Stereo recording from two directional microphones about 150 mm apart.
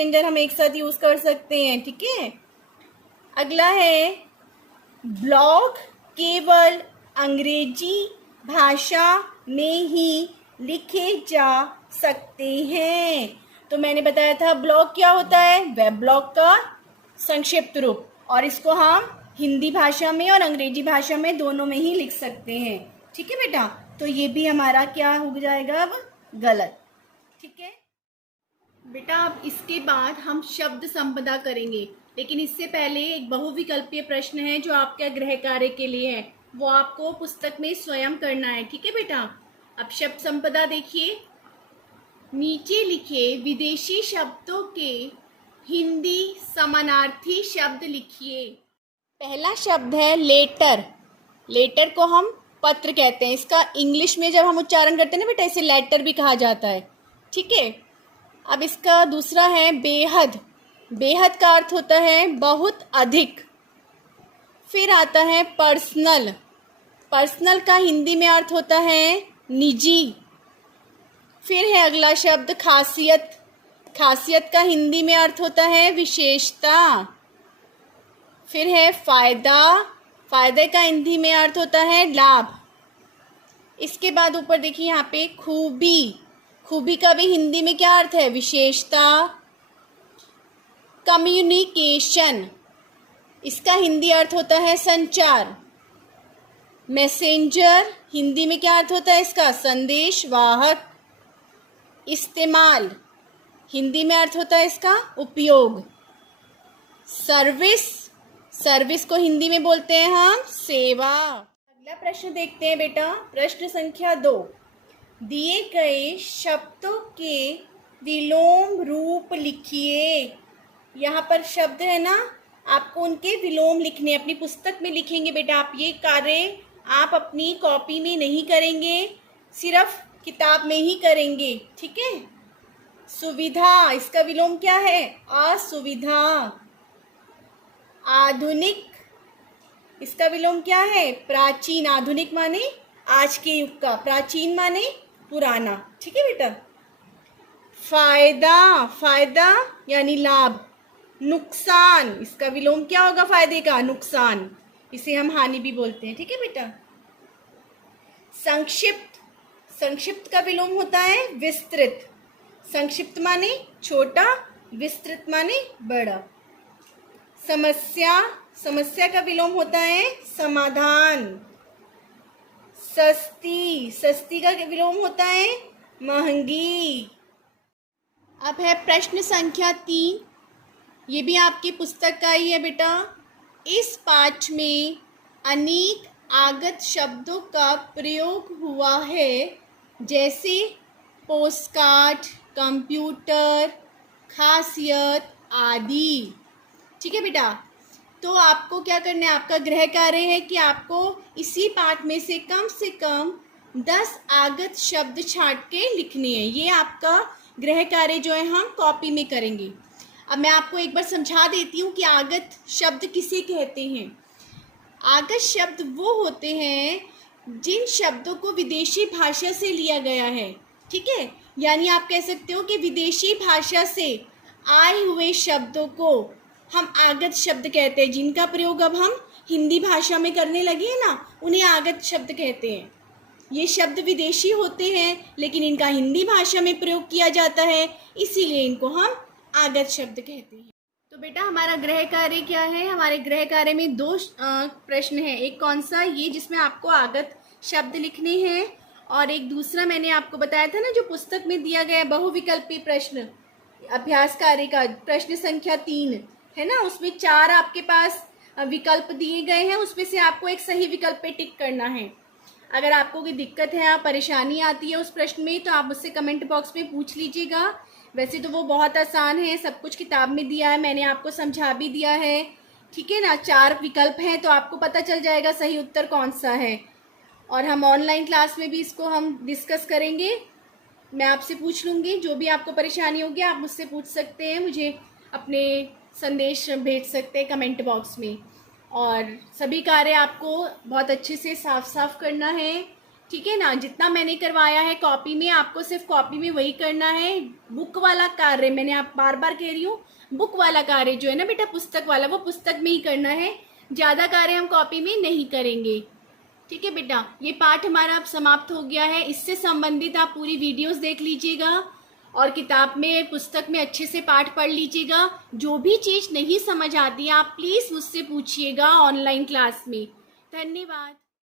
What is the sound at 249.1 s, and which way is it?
A woman's voice, 80° right.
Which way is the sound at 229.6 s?
50° right (ahead or behind).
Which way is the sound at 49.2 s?
30° right (ahead or behind).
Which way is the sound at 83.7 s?
40° right (ahead or behind).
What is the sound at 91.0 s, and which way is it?
A woman's voice, 35° right (ahead or behind).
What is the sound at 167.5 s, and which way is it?
A woman's voice, 65° right (ahead or behind).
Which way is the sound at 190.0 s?
55° right (ahead or behind).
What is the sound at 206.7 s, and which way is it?
A woman's voice, 55° right (ahead or behind).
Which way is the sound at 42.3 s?
90° right.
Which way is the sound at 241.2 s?
90° right.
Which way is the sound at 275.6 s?
60° right (ahead or behind).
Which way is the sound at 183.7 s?
50° right (ahead or behind).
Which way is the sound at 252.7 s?
65° right (ahead or behind).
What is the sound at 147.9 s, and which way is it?
A woman's voice, 60° right (ahead or behind).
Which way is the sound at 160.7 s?
65° right (ahead or behind).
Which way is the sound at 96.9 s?
35° right (ahead or behind).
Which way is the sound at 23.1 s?
60° right (ahead or behind).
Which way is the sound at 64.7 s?
35° right (ahead or behind).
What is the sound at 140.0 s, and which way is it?
A woman's voice, 45° right (ahead or behind).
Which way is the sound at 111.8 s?
45° right (ahead or behind).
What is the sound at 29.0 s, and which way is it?
A woman's voice, 90° right.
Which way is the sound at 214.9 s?
60° right (ahead or behind).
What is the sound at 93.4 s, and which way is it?
Child singing, 40° right (ahead or behind).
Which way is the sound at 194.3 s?
55° right (ahead or behind).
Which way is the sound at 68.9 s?
35° right (ahead or behind).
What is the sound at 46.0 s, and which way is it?
A woman's voice, 90° right.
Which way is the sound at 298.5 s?
60° right (ahead or behind).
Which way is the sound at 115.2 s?
45° right (ahead or behind).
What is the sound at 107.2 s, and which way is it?
Child singing, 35° right (ahead or behind).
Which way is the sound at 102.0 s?
35° right (ahead or behind).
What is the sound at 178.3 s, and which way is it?
A woman's voice, 55° right (ahead or behind).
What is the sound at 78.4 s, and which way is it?
A woman's voice, 35° right (ahead or behind).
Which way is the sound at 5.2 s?
45° right (ahead or behind).